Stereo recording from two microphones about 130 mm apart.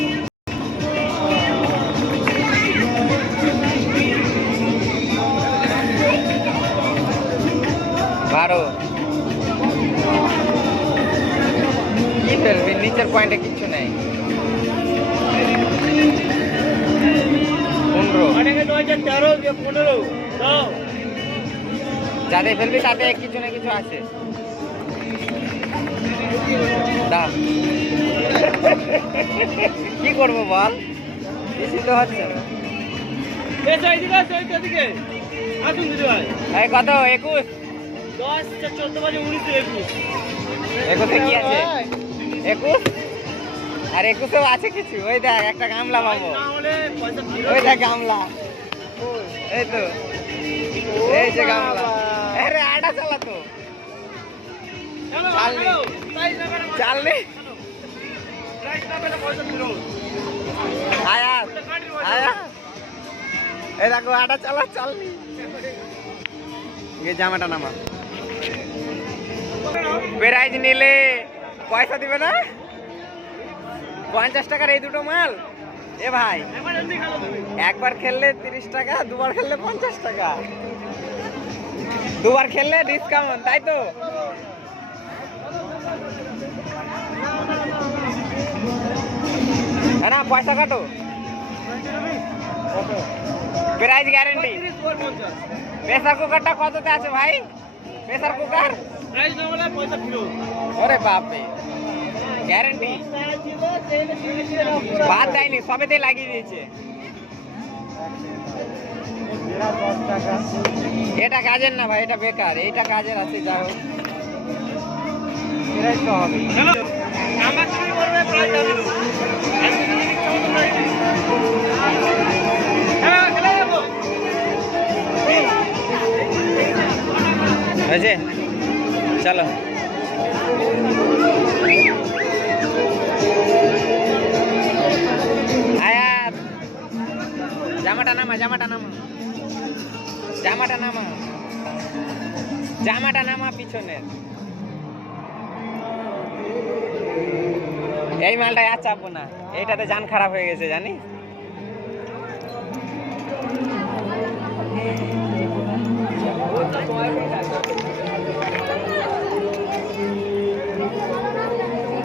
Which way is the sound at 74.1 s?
25° left (ahead or behind).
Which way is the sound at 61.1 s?
20° left (ahead or behind).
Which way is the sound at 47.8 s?
50° left (ahead or behind).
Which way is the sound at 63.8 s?
30° left (ahead or behind).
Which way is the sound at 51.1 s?
10° left (ahead or behind).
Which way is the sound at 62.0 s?
15° left (ahead or behind).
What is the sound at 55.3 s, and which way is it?
Speech, 35° left (ahead or behind).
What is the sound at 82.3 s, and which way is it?
Speech, 40° left (ahead or behind).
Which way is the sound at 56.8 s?
15° left (ahead or behind).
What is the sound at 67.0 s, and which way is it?
Speech, 20° left (ahead or behind).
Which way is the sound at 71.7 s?
15° left (ahead or behind).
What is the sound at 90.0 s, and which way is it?
Speech, 35° left (ahead or behind).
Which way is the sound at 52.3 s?
20° left (ahead or behind).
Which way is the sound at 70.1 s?
Centre (ahead or behind).